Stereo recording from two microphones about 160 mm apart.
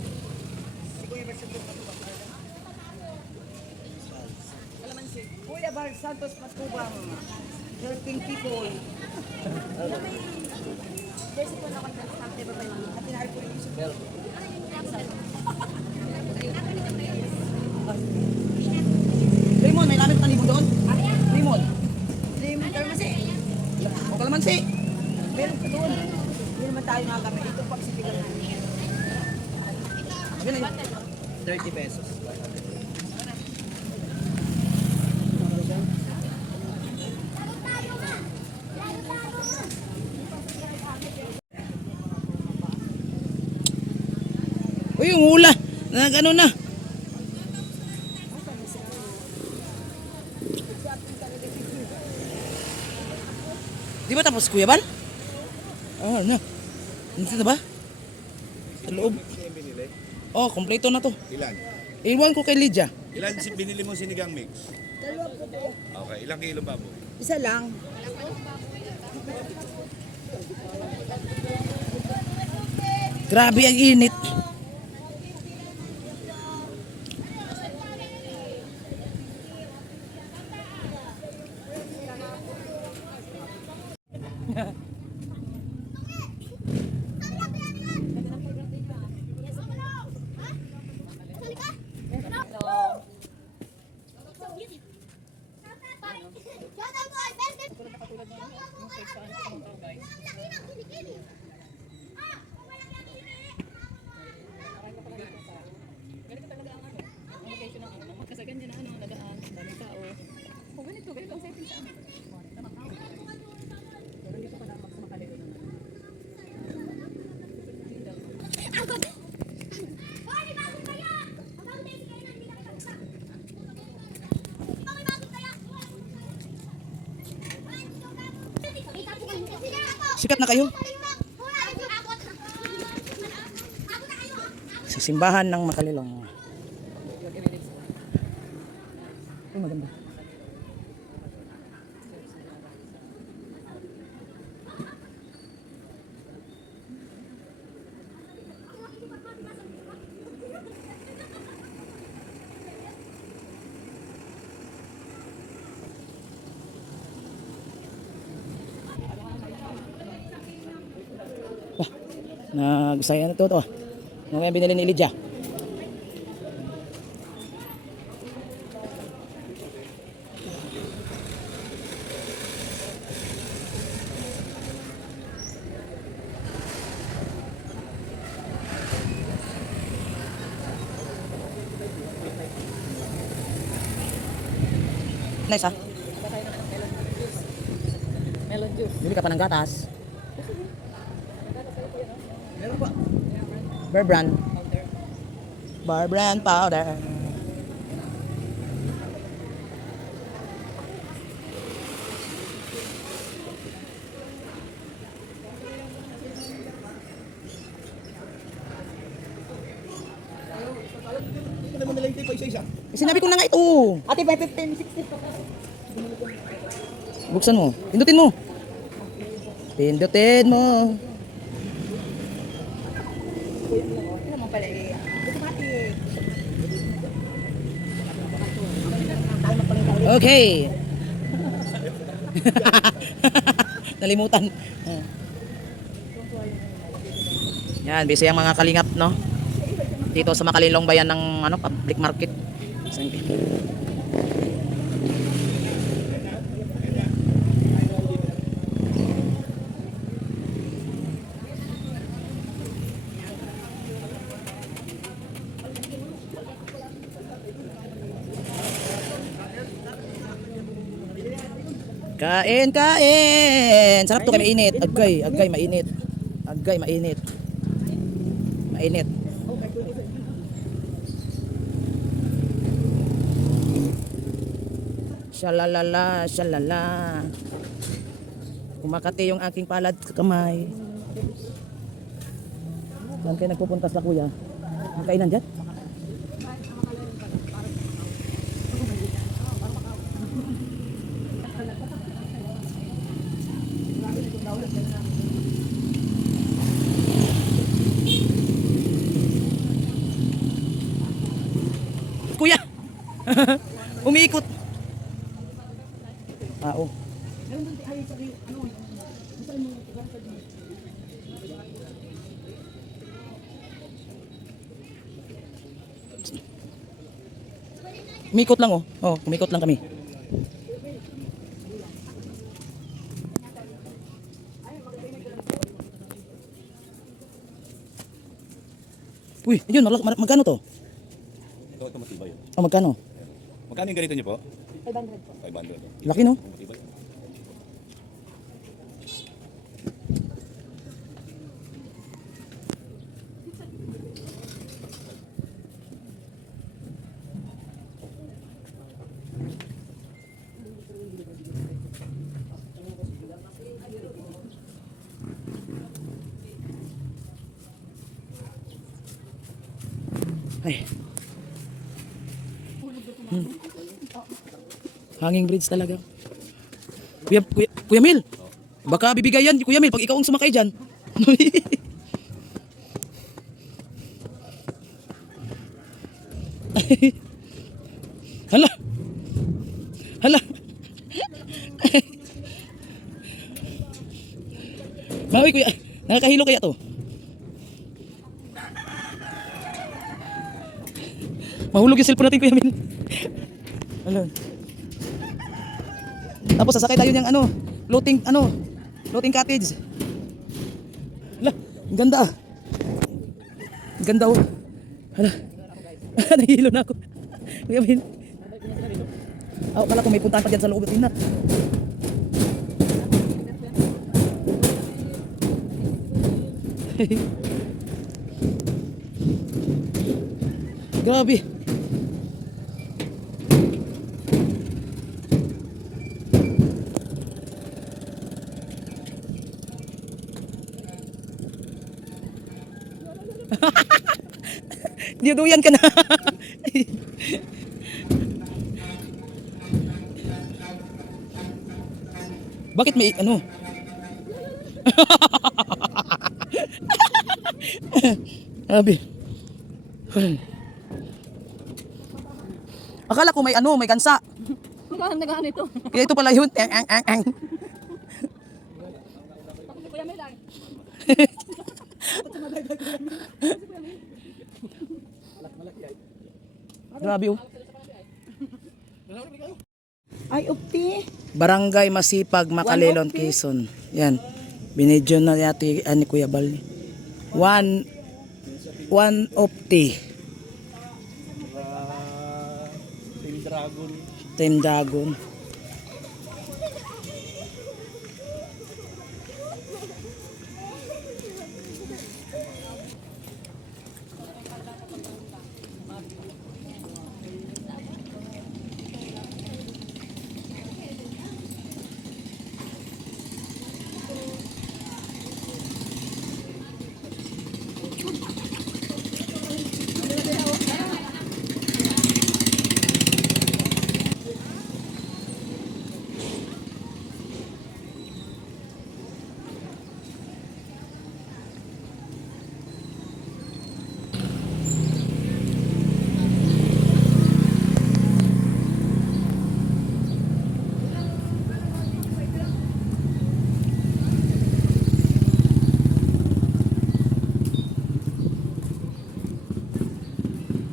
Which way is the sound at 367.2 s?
45° left (ahead or behind).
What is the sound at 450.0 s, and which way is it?
Speech, 10° left (ahead or behind).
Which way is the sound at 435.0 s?
5° left (ahead or behind).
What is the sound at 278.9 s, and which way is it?
Speech, 80° right.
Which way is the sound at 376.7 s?
55° left (ahead or behind).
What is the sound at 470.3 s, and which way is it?
A woman's voice, 90° left.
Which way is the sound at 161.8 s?
40° left (ahead or behind).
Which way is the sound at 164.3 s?
40° left (ahead or behind).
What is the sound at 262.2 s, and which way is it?
Speech, 10° left (ahead or behind).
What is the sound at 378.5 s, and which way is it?
Speech, 45° left (ahead or behind).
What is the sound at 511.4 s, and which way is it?
Vehicle, 30° left (ahead or behind).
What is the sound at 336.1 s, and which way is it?
Speech, 75° left (ahead or behind).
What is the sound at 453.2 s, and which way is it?
Speech, 20° left (ahead or behind).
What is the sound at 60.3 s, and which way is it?
Speech, 50° left (ahead or behind).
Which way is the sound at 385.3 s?
55° left (ahead or behind).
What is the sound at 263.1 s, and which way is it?
Speech, 40° right (ahead or behind).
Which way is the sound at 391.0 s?
35° left (ahead or behind).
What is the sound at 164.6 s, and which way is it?
Speech, 35° left (ahead or behind).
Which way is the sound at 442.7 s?
40° left (ahead or behind).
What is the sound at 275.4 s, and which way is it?
Speech, 85° right.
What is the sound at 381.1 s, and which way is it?
Hiccup, 50° left (ahead or behind).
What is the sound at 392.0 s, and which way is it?
Speech, 5° left (ahead or behind).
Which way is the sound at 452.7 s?
5° left (ahead or behind).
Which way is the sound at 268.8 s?
50° right (ahead or behind).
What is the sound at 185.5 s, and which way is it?
A man's voice, 10° left (ahead or behind).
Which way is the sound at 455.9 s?
5° left (ahead or behind).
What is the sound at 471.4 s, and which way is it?
A man's voice, 25° left (ahead or behind).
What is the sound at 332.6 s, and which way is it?
Speech, 45° left (ahead or behind).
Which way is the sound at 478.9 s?
60° left (ahead or behind).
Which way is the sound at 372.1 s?
15° right (ahead or behind).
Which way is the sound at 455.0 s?
60° left (ahead or behind).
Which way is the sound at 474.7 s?
40° left (ahead or behind).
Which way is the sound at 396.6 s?
20° left (ahead or behind).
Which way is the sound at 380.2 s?
45° left (ahead or behind).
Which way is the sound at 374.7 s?
15° right (ahead or behind).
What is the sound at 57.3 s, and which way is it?
Speech, 30° left (ahead or behind).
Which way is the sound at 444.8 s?
30° left (ahead or behind).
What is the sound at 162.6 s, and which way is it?
Speech, 40° left (ahead or behind).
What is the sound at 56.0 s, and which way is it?
Vehicle, 40° left (ahead or behind).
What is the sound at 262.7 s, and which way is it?
Music, 20° right (ahead or behind).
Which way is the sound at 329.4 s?
20° left (ahead or behind).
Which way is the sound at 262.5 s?
Centre (ahead or behind).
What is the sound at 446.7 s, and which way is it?
Fowl, 35° left (ahead or behind).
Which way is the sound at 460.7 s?
35° left (ahead or behind).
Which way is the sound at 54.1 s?
30° left (ahead or behind).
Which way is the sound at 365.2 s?
50° left (ahead or behind).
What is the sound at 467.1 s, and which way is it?
A man's voice, 45° left (ahead or behind).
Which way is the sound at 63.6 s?
20° right (ahead or behind).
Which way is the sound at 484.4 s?
40° left (ahead or behind).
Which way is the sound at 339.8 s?
25° right (ahead or behind).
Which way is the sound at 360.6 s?
5° right (ahead or behind).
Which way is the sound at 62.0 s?
65° left (ahead or behind).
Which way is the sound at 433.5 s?
45° right (ahead or behind).